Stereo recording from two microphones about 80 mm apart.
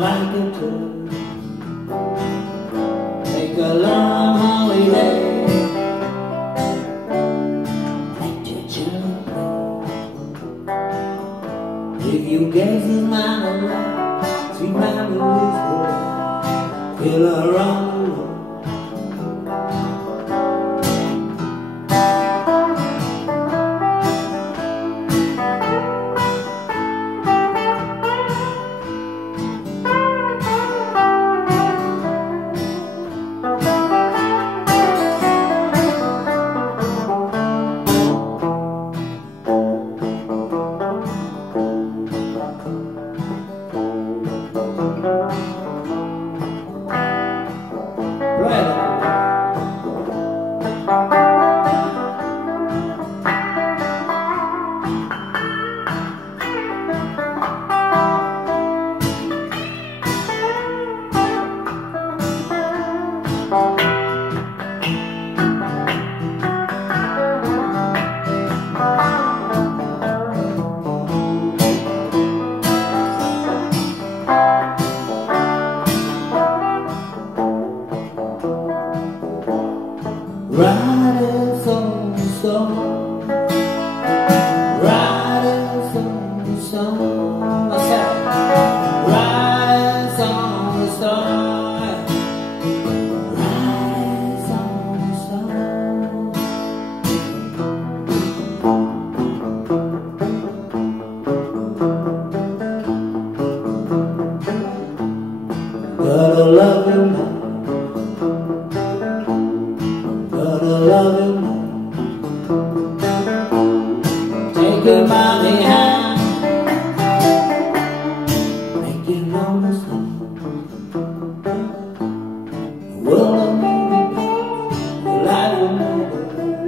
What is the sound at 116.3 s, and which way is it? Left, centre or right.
Music, left.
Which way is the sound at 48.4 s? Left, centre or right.
Left.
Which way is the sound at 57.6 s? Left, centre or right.
Left.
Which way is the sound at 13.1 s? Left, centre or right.
Left.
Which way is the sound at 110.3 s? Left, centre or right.
Left.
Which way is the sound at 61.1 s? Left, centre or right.
Left.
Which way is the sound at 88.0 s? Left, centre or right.
Left.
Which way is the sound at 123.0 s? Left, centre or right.
Left.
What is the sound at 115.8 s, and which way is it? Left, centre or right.
Music, centre.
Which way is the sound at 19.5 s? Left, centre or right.
Left.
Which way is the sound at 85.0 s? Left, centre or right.
Left.